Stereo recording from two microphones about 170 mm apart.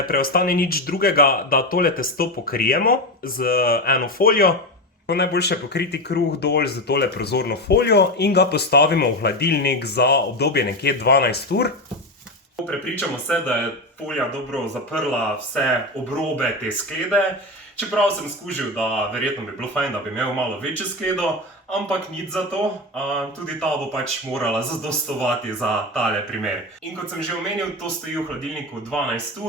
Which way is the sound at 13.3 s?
5° left (ahead or behind).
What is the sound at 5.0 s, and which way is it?
Speech, 75° left (ahead or behind).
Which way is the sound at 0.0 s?
60° left (ahead or behind).